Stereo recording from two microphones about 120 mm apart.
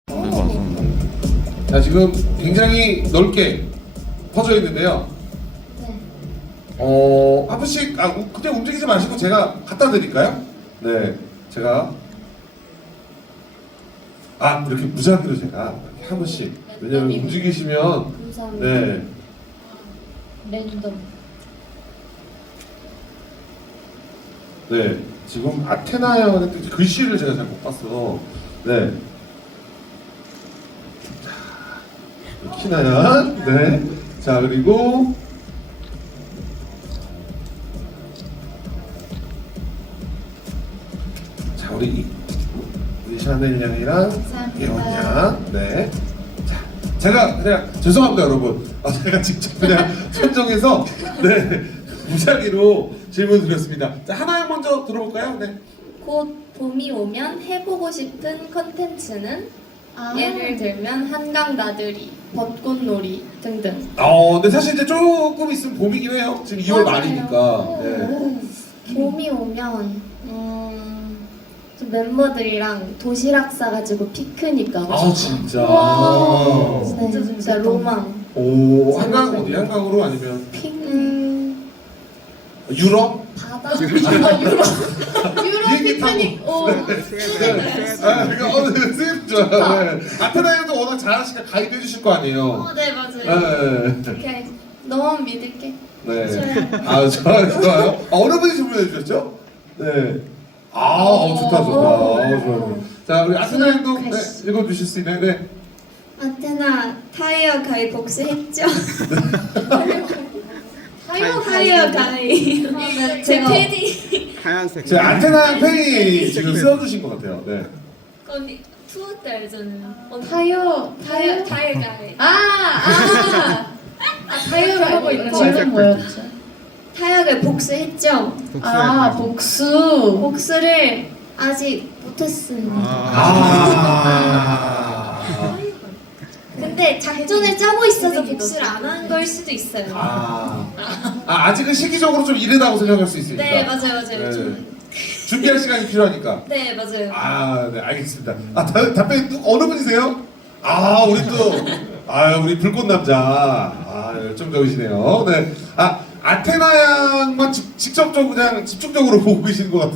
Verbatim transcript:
네, 맞습니다. 자, 지금 굉장히 넓게 퍼져 있는데요. 네. 어, 한 분씩, 아, 그냥 움직이지 마시고 제가 갖다 드릴까요? 네, 제가. 아, 이렇게 무작위로 제가 한 분씩. 왜냐면 움직이시면. 감사합니다. 네. 랜덤. 네, 지금 아테나의 글씨를 제가 잘 못 봤어. 네. 자, 키나야. 네. 자, 그리고 자, 우리 우리 샤넬 양이랑 예원 양. 네. 자, 제가 그냥 죄송합니다, 여러분. 아, 제가 직접 그냥 선정해서 네 무작위로 질문 드렸습니다. 자, 하나 먼저 들어볼까요? 네. 곧 봄이 오면 해보고 싶은 컨텐츠는 아. 예를 들면 한강 나들이, 벚꽃놀이 등등. 어, 근데 사실 이제 조금 있으면 봄이긴 해요. 지금 이월 말이니까. 네. 봄이 오면 음, 좀 멤버들이랑 도시락 싸가지고 피크닉 가고 싶어요. 아, 진짜. 와, 진짜 네, 진짜 로망. 오, 한강 어디? 한강으로 아니면? 음... 유럽? 바다? 아, 유럽. 유럽 피크닉. 오. 네. 네. 아, 그러니까 어, 네, 쌤 좋아요. 아테나 형도 워낙 잘하시니까 가이드 해주실 거 아니에요? 어, 네, 맞아요. 네. 오케이. 너만 믿을게. 네. 좋아요. 아, 좋아요, 좋아요. 아, 어느 분이 질문해 주셨죠? 네. 아, 어, 좋다, 좋다. 어, 좋아요. 자, 우리 아테나 형도 네, 읽어주실 수 있나요? 네. 아테나 타이어 가입 혹시 했죠? 타이어 타이어 가입. 아, 제 패디. 하얀색. 제 아테나 팬이 지금 써주신 것 같아요. 네. 언니 투어 때 알잖아요. 어, 타이어 타이어 타이어 가입. 아 아. 아 타이어를 하고 있는 거는 뭐였죠? 타이어를 복수했죠. 아 복수. 복수를 아직 못했습니다. 아. 근데 작전을 짜고 있어서 복수를 안 한 걸 수도 있어요. 아, 아 아직은 시기적으로 좀 이르다고 생각할 수 있으니까. 네, 맞아요, 맞아요. 네. 좀... 준비할 시간이 필요하니까. 네, 맞아요. 아, 네, 알겠습니다. 아, 다, 답변이 어느 분이세요? 아, 우리 또, 아, 우리 불꽃 남자. 아, 열정적이시네요. 네, 아, 아테나 양만 직, 직접적으로 그냥 집중적으로 보고 계시는 것 같은데.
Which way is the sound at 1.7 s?
45° left (ahead or behind).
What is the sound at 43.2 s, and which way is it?
Speech, 30° left (ahead or behind).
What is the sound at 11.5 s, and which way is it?
A man's voice, 45° left (ahead or behind).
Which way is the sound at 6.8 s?
35° left (ahead or behind).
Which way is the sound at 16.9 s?
35° left (ahead or behind).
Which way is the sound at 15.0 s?
35° left (ahead or behind).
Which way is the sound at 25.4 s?
45° left (ahead or behind).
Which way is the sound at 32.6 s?
30° left (ahead or behind).